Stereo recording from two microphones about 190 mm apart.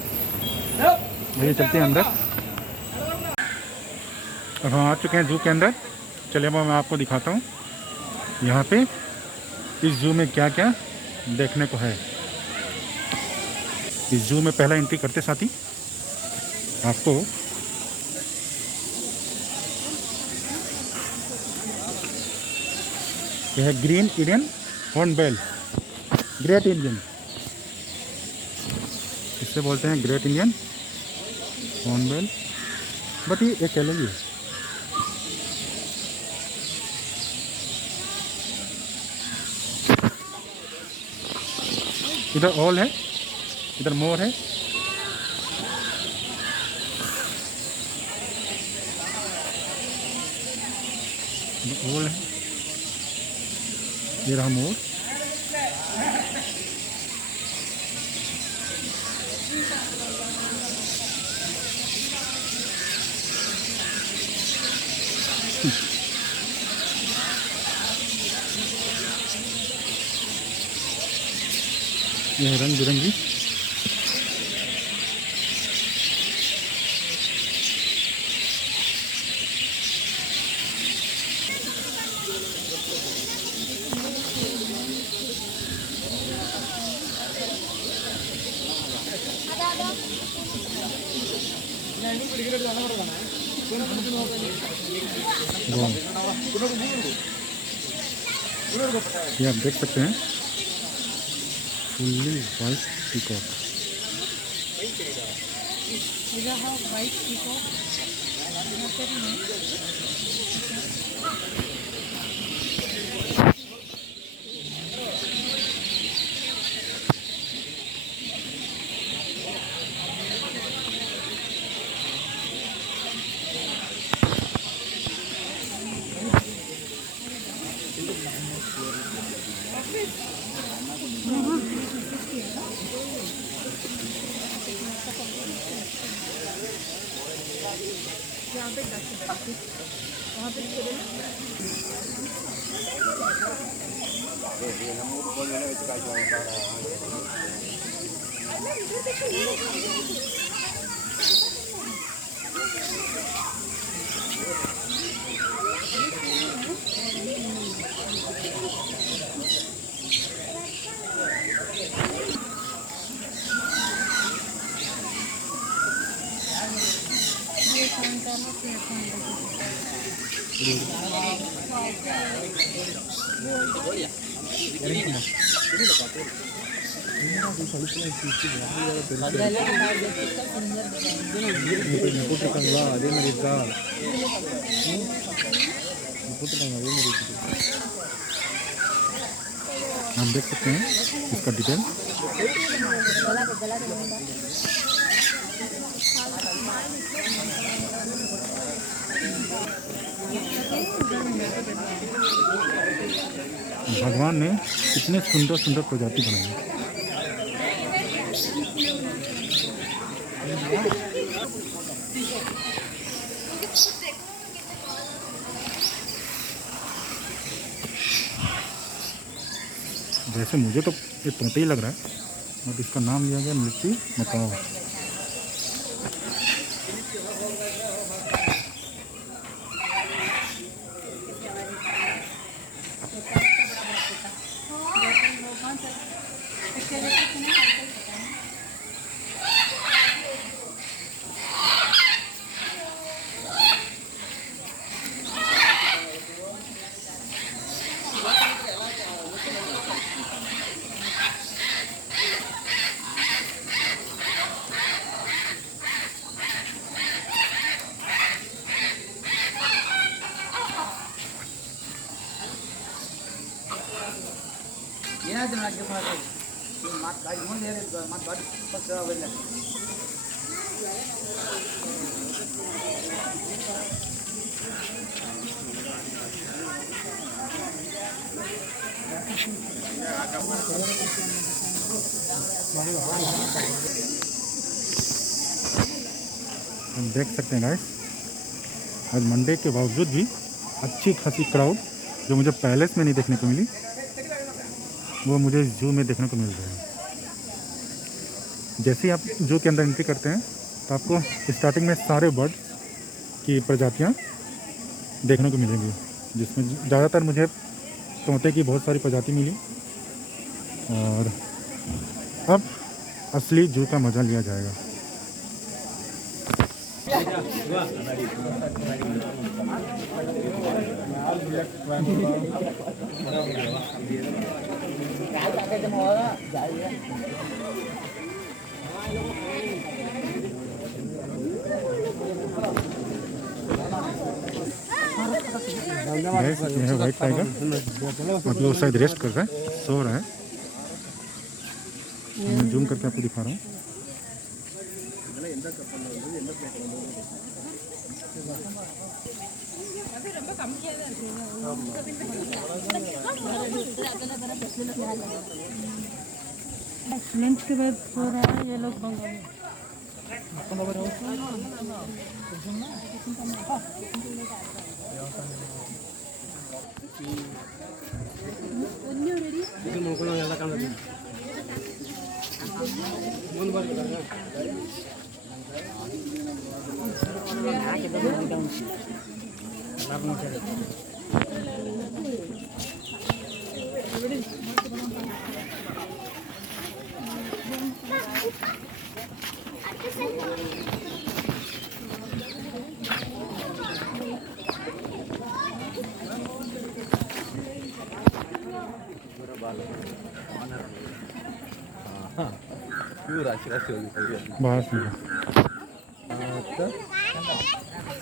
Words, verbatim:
भैया चलते हैं अंदर। अब हम आ चुके हैं जू के अंदर। चलिए अब मैं आपको दिखाता हूँ यहाँ पे इस जू में क्या क्या देखने को है। इस जू में पहला एंट्री करते साथ ही आपको यह है green Indian hornbill, great Indian, इससे बोलते हैं ग्रेट इंडियन हॉर्नबिल, बट ये एक अलग ही है। इधर ऑल है, इधर मोर है। ऑल है, ये रहा मोर। ये रंग बिरंगी ये आप देख सकते हैं फुल्ली वाइट पीकॉक। போட்டிருக்காங்களா அதே மாதிரி இருக்கா? போட்டிருக்காங்க அதே மாதிரி இருக்குது। आप देख सकते हैं इसका डिटेल। भगवान ने कितने सुंदर सुंदर प्रजाति बनाई है। वैसे मुझे तो ये तोते ही लग रहा है, बट इसका नाम लिया गया मिर्ची मकाओ। हम देख सकते हैं गाइस, आज मंडे के बावजूद भी अच्छी खासी क्राउड जो मुझे पैलेस में नहीं देखने को मिली वो मुझे जू में देखने को मिल रहा है। जैसे ही आप जू के अंदर एंट्री करते हैं तो आपको स्टार्टिंग में सारे बर्ड की प्रजातियां देखने को मिलेंगी, जिसमें ज़्यादातर मुझे तोते की बहुत सारी प्रजाति मिली। और अब असली जू का मज़ा लिया जाएगा। ये है वाइट टाइगर, मतलब शायद रेस्ट कर रहा है, सो रहा है। मैं जूम करके आपको दिखा रहा हूँ। लंच के बाद सो रहा है ये लोग। बाहर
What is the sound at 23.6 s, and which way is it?
Speech, 20° right (ahead or behind).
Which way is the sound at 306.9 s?
15° left (ahead or behind).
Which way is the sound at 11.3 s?
5° left (ahead or behind).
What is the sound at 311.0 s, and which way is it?
Speech, 30° left (ahead or behind).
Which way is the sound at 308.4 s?
30° left (ahead or behind).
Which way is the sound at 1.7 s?
Centre (ahead or behind).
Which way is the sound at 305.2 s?
25° left (ahead or behind).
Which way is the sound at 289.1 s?
20° left (ahead or behind).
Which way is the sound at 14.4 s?
5° right (ahead or behind).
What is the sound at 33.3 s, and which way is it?
Speech, centre (ahead or behind).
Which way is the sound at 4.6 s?
Centre (ahead or behind).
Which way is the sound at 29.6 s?
5° left (ahead or behind).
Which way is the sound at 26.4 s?
10° left (ahead or behind).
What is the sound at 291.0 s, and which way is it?
Speech, 30° left (ahead or behind).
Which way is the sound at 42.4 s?
Centre (ahead or behind).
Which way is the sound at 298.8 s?
10° left (ahead or behind).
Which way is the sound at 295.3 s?
10° left (ahead or behind).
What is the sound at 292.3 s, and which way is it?
Speech, 15° left (ahead or behind).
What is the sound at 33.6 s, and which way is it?
Speech, 20° left (ahead or behind).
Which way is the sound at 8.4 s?
10° left (ahead or behind).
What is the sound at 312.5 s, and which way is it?
Speech, 25° left (ahead or behind).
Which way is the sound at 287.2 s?
5° left (ahead or behind).